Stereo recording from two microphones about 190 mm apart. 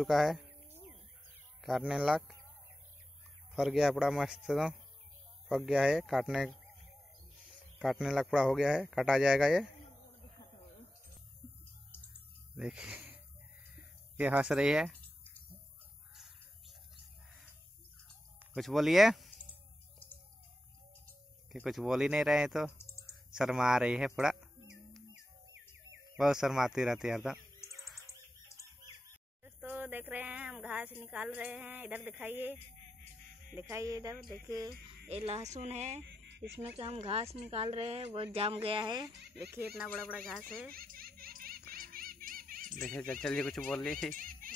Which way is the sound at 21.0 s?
Centre (ahead or behind).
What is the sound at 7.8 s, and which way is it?
A man's voice, centre (ahead or behind).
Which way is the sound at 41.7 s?
50° right (ahead or behind).